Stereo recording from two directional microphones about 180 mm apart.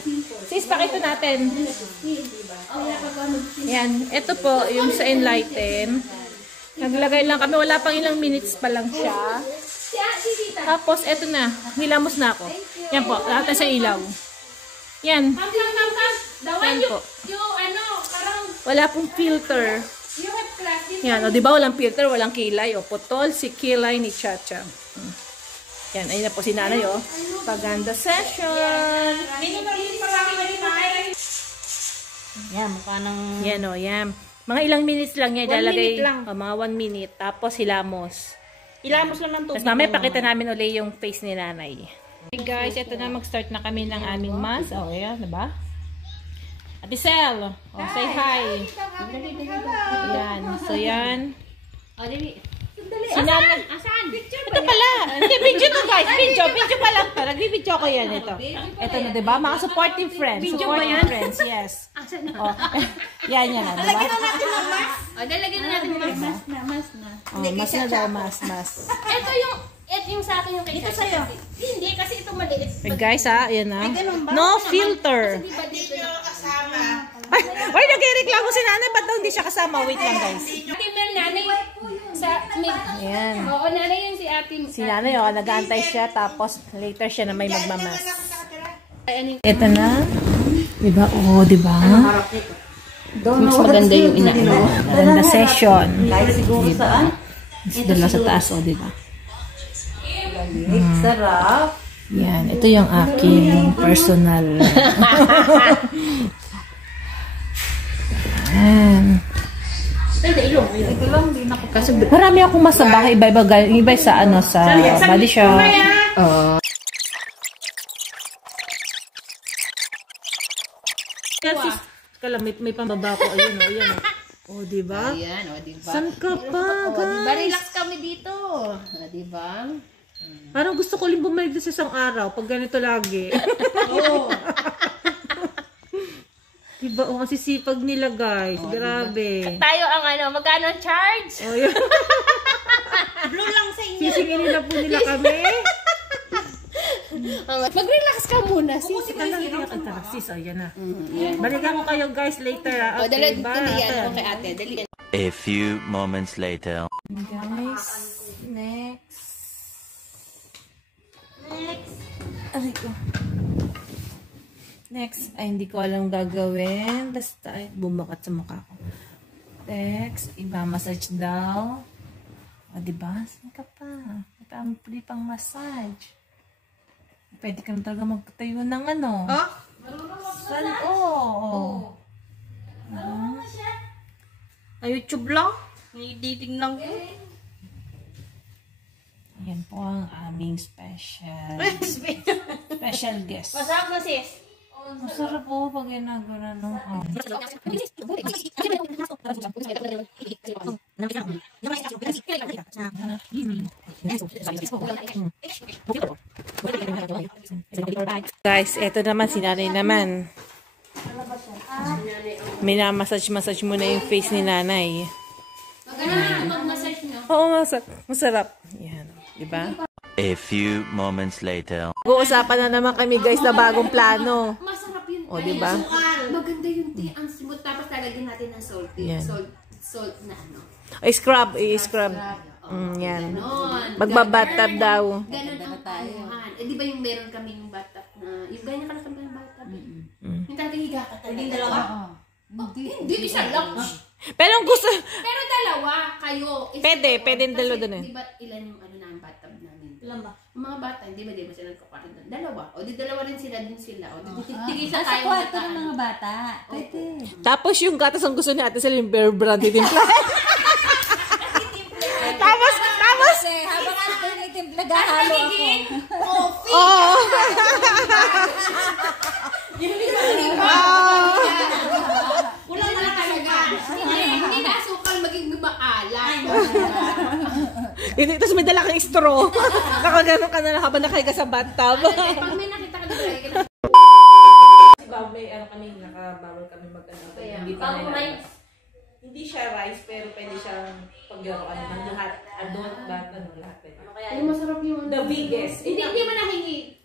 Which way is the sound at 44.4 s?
10° left (ahead or behind).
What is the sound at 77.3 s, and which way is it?
A woman's voice, 15° right (ahead or behind).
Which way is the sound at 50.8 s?
5° right (ahead or behind).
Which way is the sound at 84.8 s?
15° left (ahead or behind).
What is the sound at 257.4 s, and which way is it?
A woman's voice, 20° right (ahead or behind).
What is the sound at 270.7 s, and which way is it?
Speech, 20° right (ahead or behind).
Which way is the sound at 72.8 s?
5° right (ahead or behind).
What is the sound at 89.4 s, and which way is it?
A woman's voice, 15° right (ahead or behind).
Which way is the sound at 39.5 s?
10° right (ahead or behind).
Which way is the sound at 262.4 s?
10° right (ahead or behind).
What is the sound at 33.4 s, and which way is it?
A woman's voice, 10° right (ahead or behind).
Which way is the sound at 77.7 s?
Centre (ahead or behind).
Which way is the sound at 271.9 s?
25° right (ahead or behind).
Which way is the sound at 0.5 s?
10° right (ahead or behind).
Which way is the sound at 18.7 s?
Centre (ahead or behind).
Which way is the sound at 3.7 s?
Centre (ahead or behind).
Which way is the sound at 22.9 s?
Centre (ahead or behind).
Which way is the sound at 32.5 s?
35° right (ahead or behind).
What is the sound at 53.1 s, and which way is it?
A woman's voice, 30° right (ahead or behind).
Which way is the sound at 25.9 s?
5° left (ahead or behind).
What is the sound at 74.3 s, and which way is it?
A woman's voice, centre (ahead or behind).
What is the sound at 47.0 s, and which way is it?
Speech, 25° left (ahead or behind).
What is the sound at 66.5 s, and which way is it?
Speech, centre (ahead or behind).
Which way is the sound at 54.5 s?
5° right (ahead or behind).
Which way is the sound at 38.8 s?
40° right (ahead or behind).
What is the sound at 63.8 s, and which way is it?
Speech, 5° right (ahead or behind).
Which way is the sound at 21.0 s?
5° right (ahead or behind).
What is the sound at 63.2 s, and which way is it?
A woman's voice, 30° right (ahead or behind).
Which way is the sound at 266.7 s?
25° right (ahead or behind).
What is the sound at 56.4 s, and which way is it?
A woman's voice, 10° right (ahead or behind).